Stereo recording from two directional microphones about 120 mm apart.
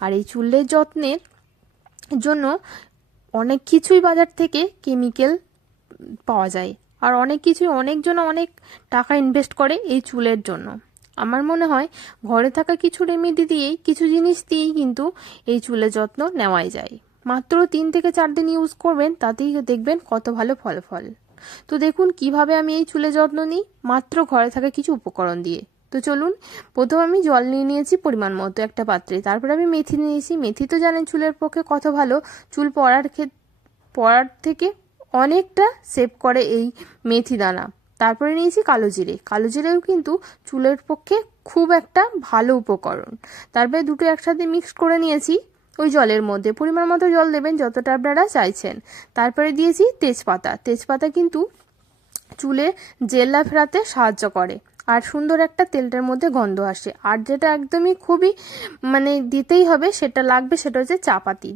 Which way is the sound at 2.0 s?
45° right (ahead or behind).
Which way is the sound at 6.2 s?
50° right (ahead or behind).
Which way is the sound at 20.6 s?
30° right (ahead or behind).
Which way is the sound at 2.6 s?
45° right (ahead or behind).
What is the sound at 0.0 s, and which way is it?
A woman's voice, 55° right (ahead or behind).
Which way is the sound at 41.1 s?
30° right (ahead or behind).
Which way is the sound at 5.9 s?
25° right (ahead or behind).